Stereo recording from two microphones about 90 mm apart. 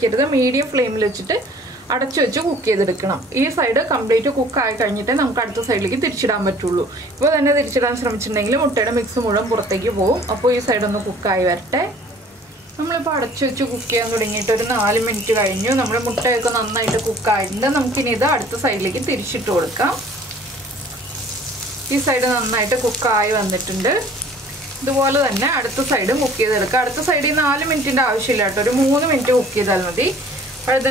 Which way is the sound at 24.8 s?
25° right (ahead or behind).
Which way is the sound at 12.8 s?
40° right (ahead or behind).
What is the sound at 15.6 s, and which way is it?
Speech, 35° right (ahead or behind).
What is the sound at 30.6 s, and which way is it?
Speech, 25° right (ahead or behind).